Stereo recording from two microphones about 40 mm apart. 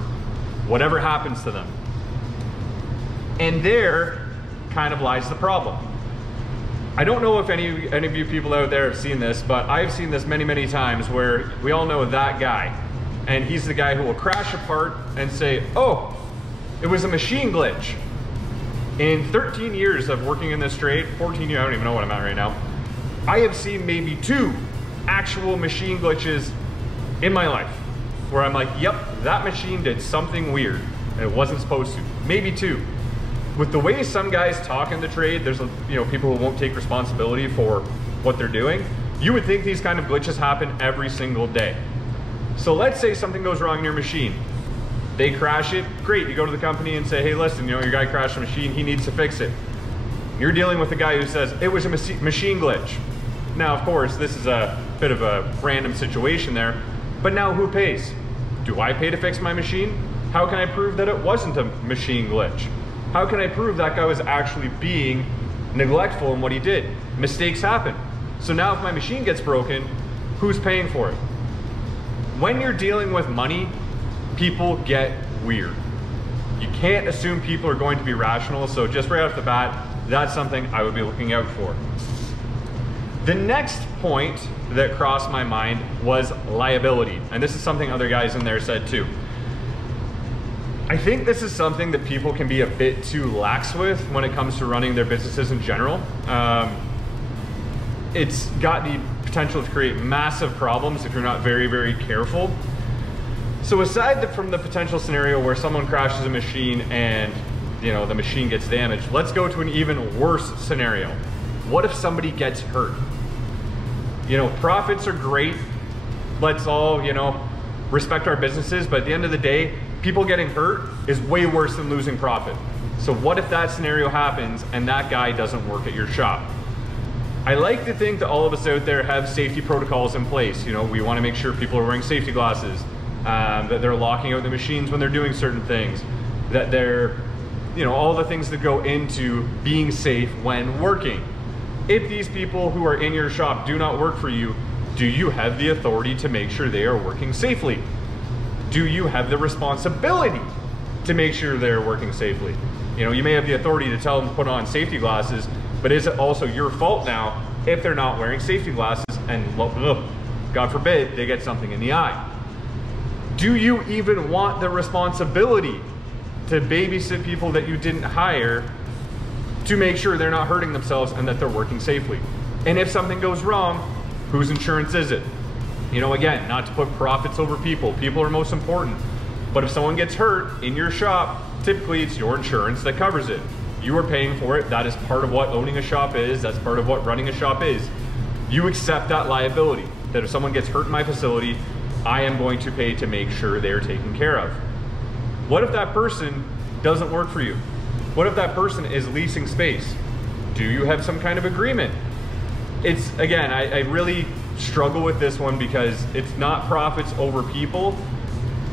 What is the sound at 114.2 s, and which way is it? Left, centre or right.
Speech, centre.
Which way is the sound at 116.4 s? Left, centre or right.
Centre.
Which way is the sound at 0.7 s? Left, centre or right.
Centre.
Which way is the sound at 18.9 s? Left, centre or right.
Centre.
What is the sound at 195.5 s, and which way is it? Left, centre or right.
A man's voice, centre.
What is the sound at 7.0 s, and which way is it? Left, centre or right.
A man's voice, centre.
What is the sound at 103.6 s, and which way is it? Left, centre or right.
Speech, centre.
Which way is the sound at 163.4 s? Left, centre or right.
Centre.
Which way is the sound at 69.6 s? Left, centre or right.
Centre.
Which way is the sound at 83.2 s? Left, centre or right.
Centre.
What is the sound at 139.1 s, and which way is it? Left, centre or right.
A man's voice, centre.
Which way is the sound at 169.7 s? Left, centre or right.
Centre.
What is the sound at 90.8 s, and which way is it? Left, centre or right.
A man's voice, centre.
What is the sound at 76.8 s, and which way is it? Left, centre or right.
A man's voice, centre.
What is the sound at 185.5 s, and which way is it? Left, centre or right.
A man's voice, centre.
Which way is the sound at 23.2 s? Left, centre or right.
Centre.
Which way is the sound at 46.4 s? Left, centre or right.
Centre.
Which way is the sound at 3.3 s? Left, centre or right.
Centre.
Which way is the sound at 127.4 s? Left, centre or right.
Centre.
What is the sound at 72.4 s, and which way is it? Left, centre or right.
A man's voice, centre.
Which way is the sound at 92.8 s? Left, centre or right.
Centre.